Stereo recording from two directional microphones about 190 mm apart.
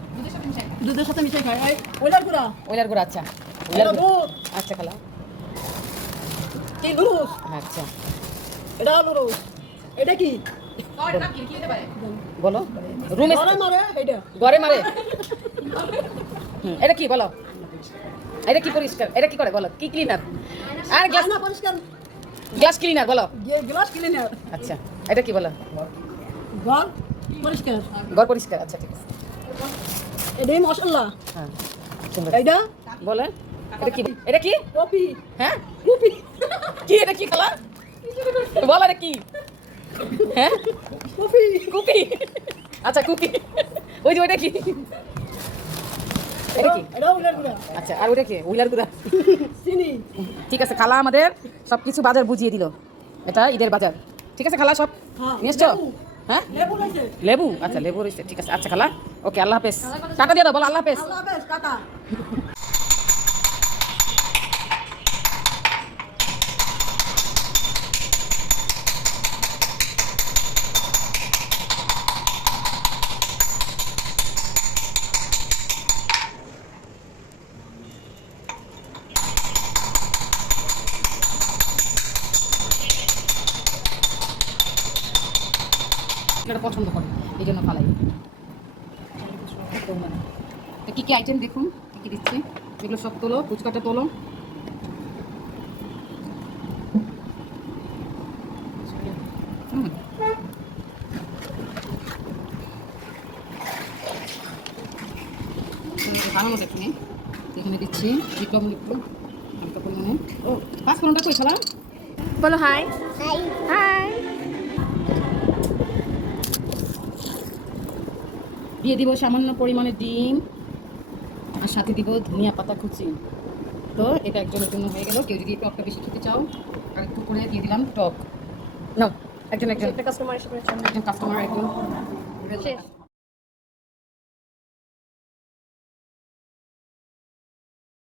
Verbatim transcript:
দুধের সাথে মিশিয়ে খাই। ওইলার গুঁড়া ওইলার গুঁড়া আচ্ছা ওইলার গুঁড়া আচ্ছা খালা কি লুরুস আচ্ছা এটা লুরুস এটা কি কয় না কি কি দিতে পারে বলো রুমে ঘরে মারে এটা ঘরে মারে হুম এটা কি বলো এটা কি পরিষ্কার এটা কি করে বলো কি ক্লিনার আর গ্লাস না পরিষ্কার গ্লাস ক্লিনার বলো গ্লাস ক্লিনার আচ্ছা এটা কি বলো ঘর পরিষ্কার ঘর পরিষ্কার আচ্ছা ঠিক আছে এটাই মশলা হ্যাঁ এইটা বলে এটা কি এটা কি কপি হ্যাঁ কপি কি এটা কি খালা বল এটা কি হ্যাঁ কপি কপি আচ্ছা কপি ওই যে ওইটা কি এটা কি এটা উইলার গুঁড়া আচ্ছা আর ওইটা কি উইলার গুঁড়া চিনি ঠিক আছে খালা আমাদের সব কিছু বাজার বুঝিয়ে দিল এটা ঈদের বাজার ঠিক আছে খালা সব নিয়ে এসছো হ্যাঁ লেবু রয়েছে লেবু আচ্ছা লেবু রয়েছে ঠিক আছে আচ্ছা খালা ওকে আল্লাহ হাফেজ টাটা দিয়ে দাও বল আল্লাহ হাফেজ আল্লাহ হাফেজ টাটা এটা পছন্দ করে এই জন্য ফালাই কী কী আইটেম দেখুন কী কী দিচ্ছি এগুলো সব তোলো ফুচকাটা তোলো হুম বানানো দেখুন এখানে দিচ্ছি বিক্রম একটু হালকা পরিমাণে ও পাঁচ ফোনটা কই খেলা বলো হাই হাই হাই দিয়ে দিব সামান্য পরিমাণে ডিম আর সাথে দিব ধনিয়া পাতা কুচি তো এটা একজনের জন্য হয়ে গেল কেউ যদি টকটা বেশি খেতে চাও আর একটু করে দিয়ে দিলাম টক নাও একজন একজন একটা কাস্টমার এসে পড়েছে একজন কাস্টমার একজন শেষ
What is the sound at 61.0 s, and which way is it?
A woman's voice, 20° left (ahead or behind).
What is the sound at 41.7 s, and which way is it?
Speech, 10° right (ahead or behind).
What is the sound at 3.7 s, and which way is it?
A woman's voice, 40° left (ahead or behind).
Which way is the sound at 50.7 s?
15° right (ahead or behind).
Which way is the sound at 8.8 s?
35° left (ahead or behind).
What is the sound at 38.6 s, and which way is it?
Speech, 10° right (ahead or behind).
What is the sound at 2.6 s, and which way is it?
A woman's voice, centre (ahead or behind).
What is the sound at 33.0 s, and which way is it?
Speech, 10° right (ahead or behind).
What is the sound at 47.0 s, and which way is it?
A woman's voice, 35° left (ahead or behind).